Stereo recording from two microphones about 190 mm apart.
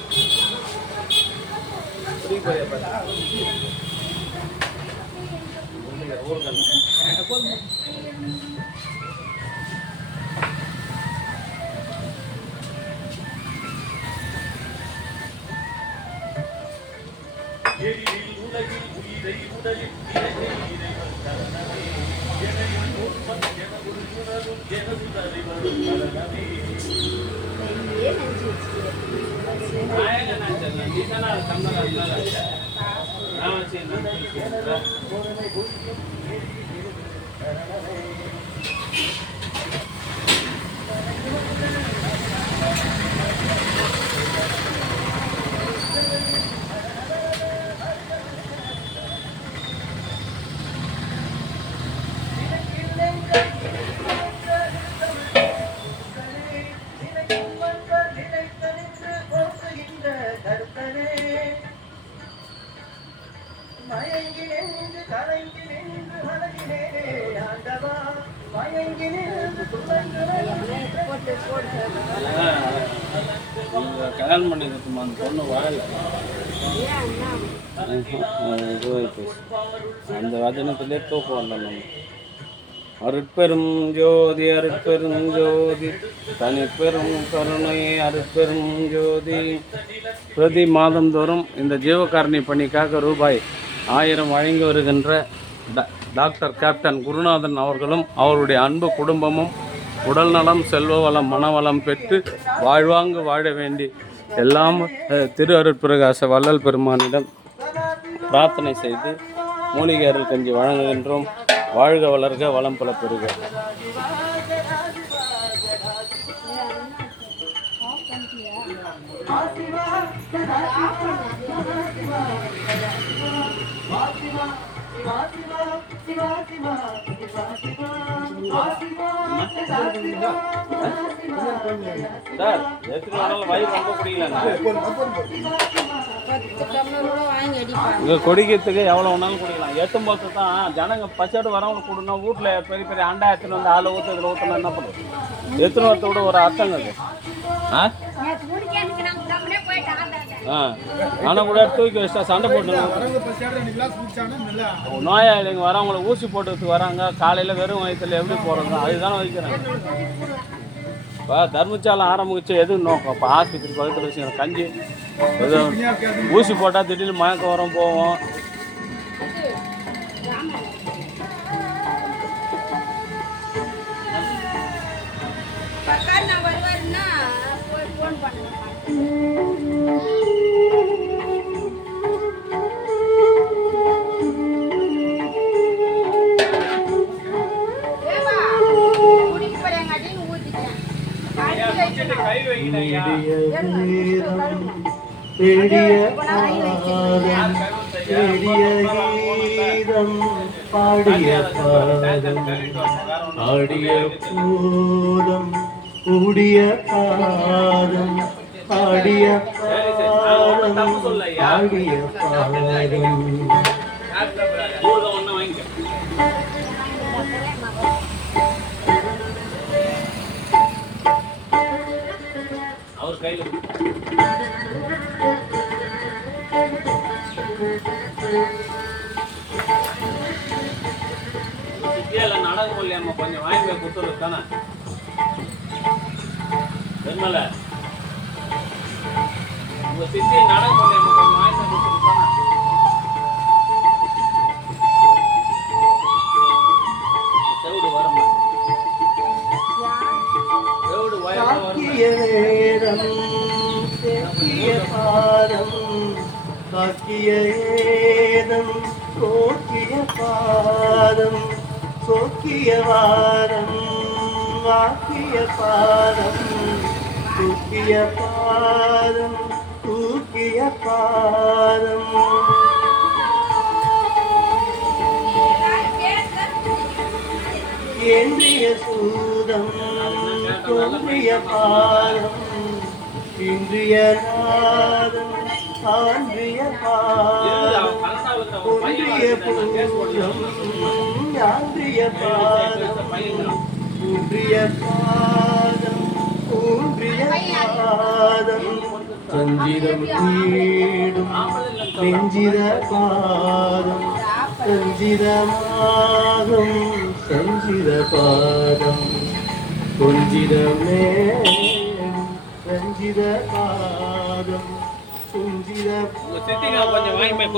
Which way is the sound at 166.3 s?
Centre (ahead or behind).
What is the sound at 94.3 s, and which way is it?
A man's voice, 20° right (ahead or behind).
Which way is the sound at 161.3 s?
30° left (ahead or behind).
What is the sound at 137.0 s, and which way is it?
Speech, 55° left (ahead or behind).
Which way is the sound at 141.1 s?
25° right (ahead or behind).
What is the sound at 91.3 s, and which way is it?
A man's voice, 5° right (ahead or behind).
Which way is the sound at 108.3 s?
5° left (ahead or behind).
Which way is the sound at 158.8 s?
5° right (ahead or behind).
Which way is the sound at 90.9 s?
15° right (ahead or behind).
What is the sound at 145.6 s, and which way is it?
Speech, 15° right (ahead or behind).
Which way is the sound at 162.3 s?
5° right (ahead or behind).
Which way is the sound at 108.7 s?
10° right (ahead or behind).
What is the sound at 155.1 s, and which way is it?
Speech, 10° right (ahead or behind).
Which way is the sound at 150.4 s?
25° right (ahead or behind).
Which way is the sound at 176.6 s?
55° left (ahead or behind).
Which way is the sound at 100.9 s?
Centre (ahead or behind).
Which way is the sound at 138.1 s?
20° left (ahead or behind).